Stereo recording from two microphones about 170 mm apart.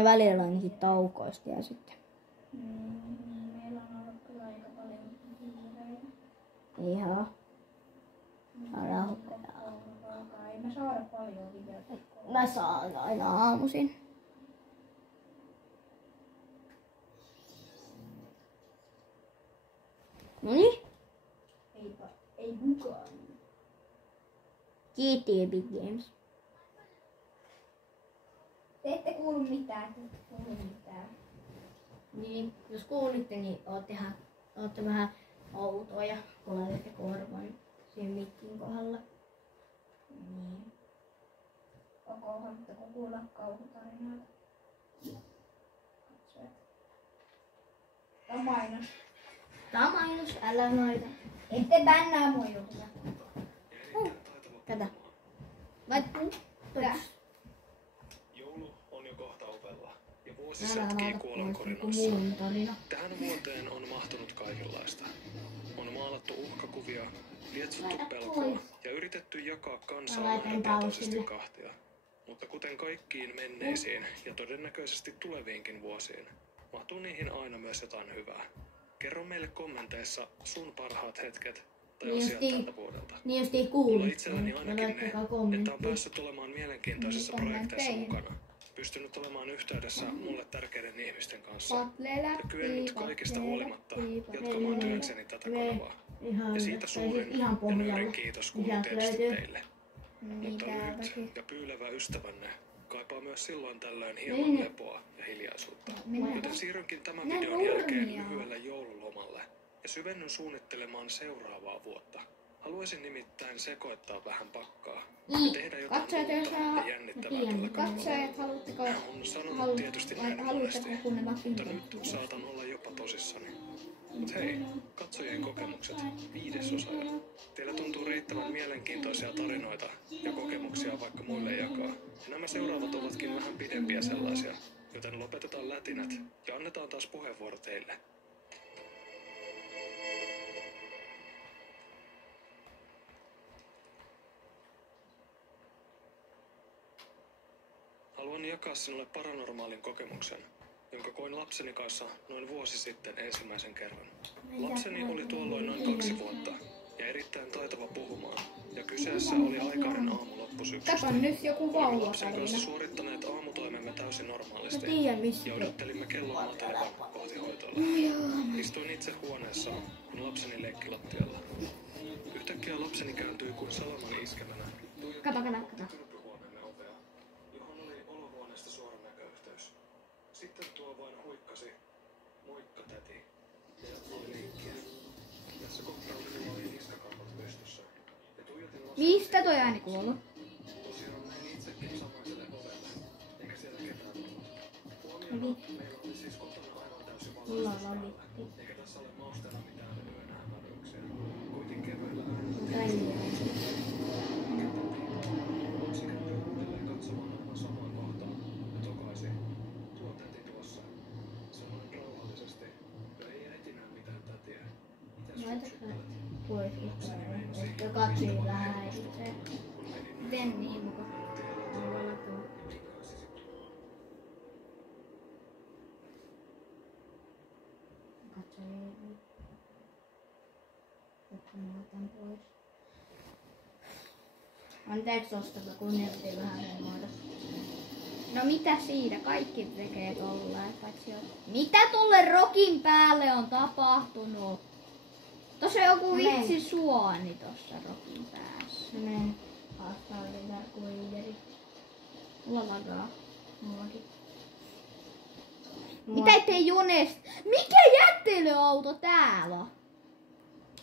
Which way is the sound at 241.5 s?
80° right.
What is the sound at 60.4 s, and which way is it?
Speech, 65° right (ahead or behind).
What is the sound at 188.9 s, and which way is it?
A woman's voice, 85° right.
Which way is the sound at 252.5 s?
55° right (ahead or behind).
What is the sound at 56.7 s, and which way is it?
Speech, 70° right (ahead or behind).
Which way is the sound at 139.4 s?
65° right (ahead or behind).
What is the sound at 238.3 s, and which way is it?
A woman's voice, 75° right (ahead or behind).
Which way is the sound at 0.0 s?
75° right (ahead or behind).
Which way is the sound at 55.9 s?
60° right (ahead or behind).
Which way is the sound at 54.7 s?
65° right (ahead or behind).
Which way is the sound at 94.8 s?
65° right (ahead or behind).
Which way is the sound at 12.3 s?
45° right (ahead or behind).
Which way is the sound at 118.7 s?
60° right (ahead or behind).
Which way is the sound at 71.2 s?
65° right (ahead or behind).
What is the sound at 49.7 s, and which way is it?
A woman's voice, 85° right.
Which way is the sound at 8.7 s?
45° right (ahead or behind).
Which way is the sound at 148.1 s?
60° right (ahead or behind).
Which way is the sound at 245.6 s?
80° right.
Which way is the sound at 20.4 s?
90° right.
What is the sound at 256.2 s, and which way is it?
A child's voice, 90° right.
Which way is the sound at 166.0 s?
60° right (ahead or behind).